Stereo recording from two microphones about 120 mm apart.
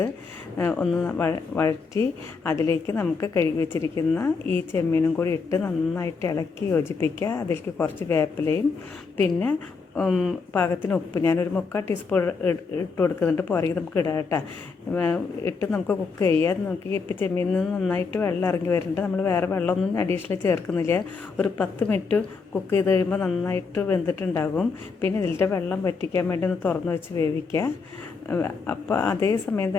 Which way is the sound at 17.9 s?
20° left (ahead or behind).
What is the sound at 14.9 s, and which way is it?
A woman's voice, 15° left (ahead or behind).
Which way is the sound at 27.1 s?
25° left (ahead or behind).